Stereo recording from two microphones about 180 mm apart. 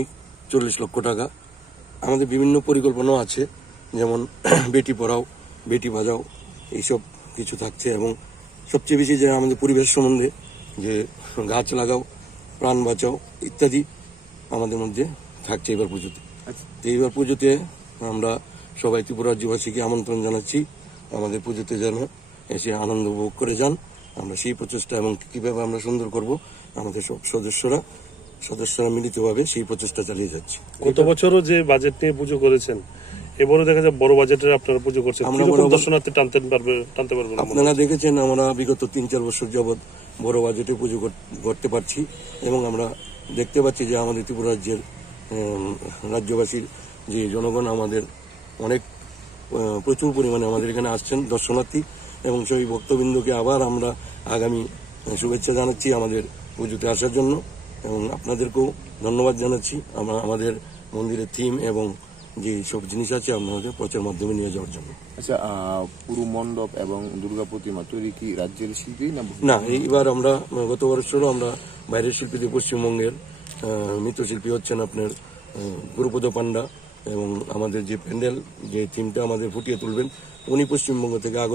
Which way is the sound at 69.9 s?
35° left (ahead or behind).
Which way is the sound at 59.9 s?
30° left (ahead or behind).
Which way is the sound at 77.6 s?
30° left (ahead or behind).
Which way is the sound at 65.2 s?
25° right (ahead or behind).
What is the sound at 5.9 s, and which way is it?
Speech, 30° left (ahead or behind).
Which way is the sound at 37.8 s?
10° left (ahead or behind).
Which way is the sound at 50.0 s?
35° left (ahead or behind).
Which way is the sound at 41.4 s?
15° left (ahead or behind).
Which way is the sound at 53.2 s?
10° left (ahead or behind).